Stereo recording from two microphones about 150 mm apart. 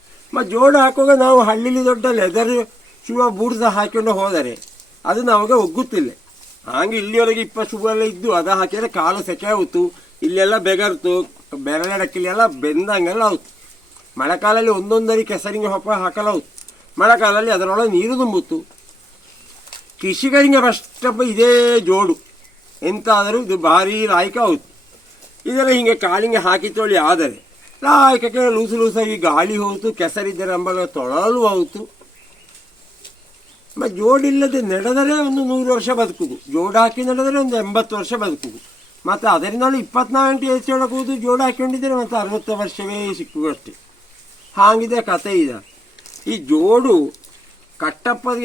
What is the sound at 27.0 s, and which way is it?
Speech, 25° left (ahead or behind).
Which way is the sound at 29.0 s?
10° right (ahead or behind).